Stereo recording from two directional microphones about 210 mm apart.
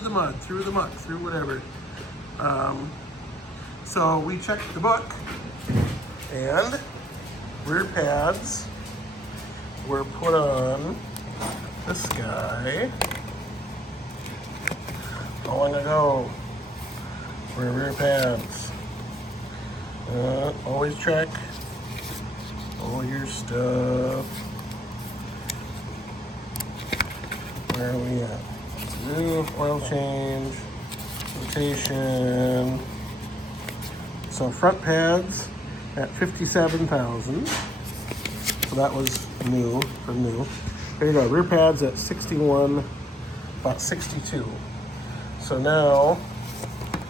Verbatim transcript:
the mud, through the muck, through whatever. Um, so we checked the book, and rear pads were put on this guy. How long ago were rear pads? Uh, always check all your stuff. Where are we at? New oil change, rotation. So front pads at fifty-seven thousand. So that was new, from new. There you go, rear pads at sixty-one, about sixty-two. So now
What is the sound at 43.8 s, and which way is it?
Speech, 15° left (ahead or behind).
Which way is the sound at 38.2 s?
Centre (ahead or behind).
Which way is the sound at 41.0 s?
10° left (ahead or behind).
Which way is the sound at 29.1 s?
20° left (ahead or behind).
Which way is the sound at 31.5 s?
20° left (ahead or behind).